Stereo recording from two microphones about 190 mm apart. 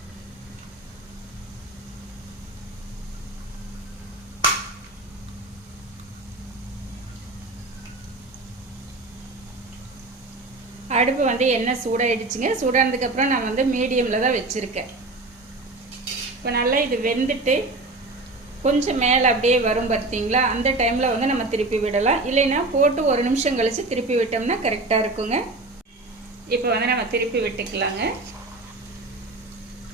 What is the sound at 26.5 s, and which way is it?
A woman's voice, 55° right (ahead or behind).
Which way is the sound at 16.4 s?
50° right (ahead or behind).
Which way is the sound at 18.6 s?
35° right (ahead or behind).